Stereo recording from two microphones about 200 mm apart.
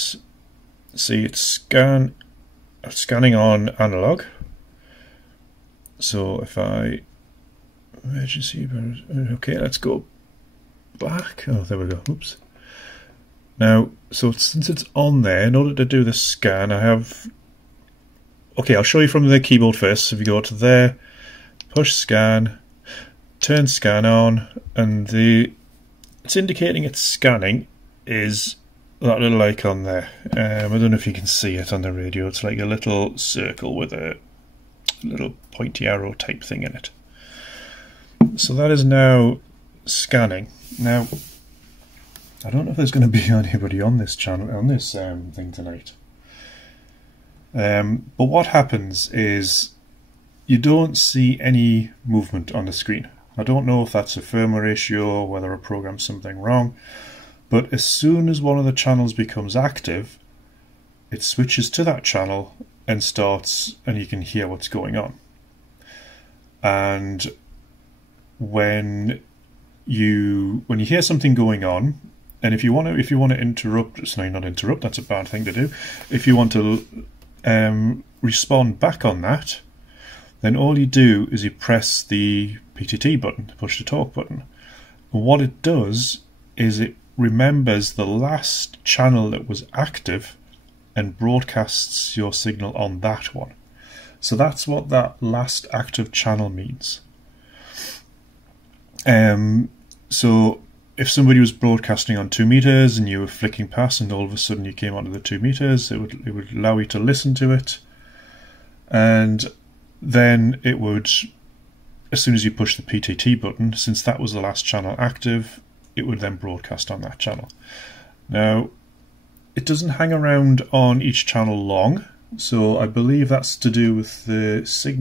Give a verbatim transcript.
see it's scan scanning on analog. So if I emergency, okay, let's go back. Oh, there we go. Oops. Now, so since it's on there, in order to do the scan, I have. Okay, I'll show you from the keyboard first. So if you go to there, push scan, turn scan on, and the it's indicating it's scanning is that little icon there. Um, I don't know if you can see it on the radio. It's like a little circle with a little pointy arrow type thing in it. So that is now scanning. Now, I don't know if there's going to be anybody on this channel on this um, thing tonight. Um, but what happens is you don't see any movement on the screen. I don't know if that's a firmware issue or whether I programmed something wrong, but as soon as one of the channels becomes active, it switches to that channel and starts, and you can hear what's going on. And when you when you hear something going on, and if you want to if you want to interrupt, sorry, not interrupt, that's a bad thing to do. If you want to um, respond back on that, then all you do is you press the P T T button, push to talk button. And what it does is it remembers the last channel that was active and broadcasts your signal on that one. So that's what that last active channel means. Um, so if somebody was broadcasting on two meters and you were flicking past and all of a sudden you came onto the two meters, it would it would allow you to listen to it, and then it would, as soon as you push the P T T button, since that was the last channel active, it would then broadcast on that channel. Now, it doesn't hang around on each channel long, so I believe that's to do with the signal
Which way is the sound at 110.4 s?
10° left (ahead or behind).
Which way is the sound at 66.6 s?
10° left (ahead or behind).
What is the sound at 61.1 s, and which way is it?
Speech, 10° left (ahead or behind).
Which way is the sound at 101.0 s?
5° left (ahead or behind).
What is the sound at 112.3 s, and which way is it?
Speech, 5° left (ahead or behind).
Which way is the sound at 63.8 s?
15° left (ahead or behind).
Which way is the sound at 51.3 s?
10° left (ahead or behind).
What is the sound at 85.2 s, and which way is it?
Speech, 10° left (ahead or behind).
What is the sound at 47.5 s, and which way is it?
Speech, 10° left (ahead or behind).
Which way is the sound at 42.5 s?
15° left (ahead or behind).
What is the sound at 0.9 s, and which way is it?
Speech, 5° left (ahead or behind).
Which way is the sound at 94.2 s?
15° left (ahead or behind).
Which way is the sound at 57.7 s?
15° left (ahead or behind).